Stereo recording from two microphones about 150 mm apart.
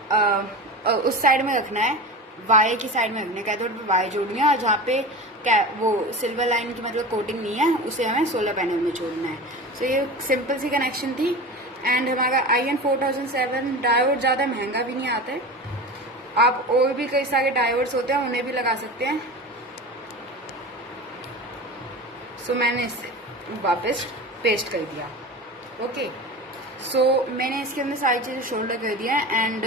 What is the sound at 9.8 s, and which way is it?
A woman's voice, 70° right (ahead or behind).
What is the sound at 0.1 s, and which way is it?
A woman's voice, 75° right (ahead or behind).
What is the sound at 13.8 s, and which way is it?
Speech, 90° right.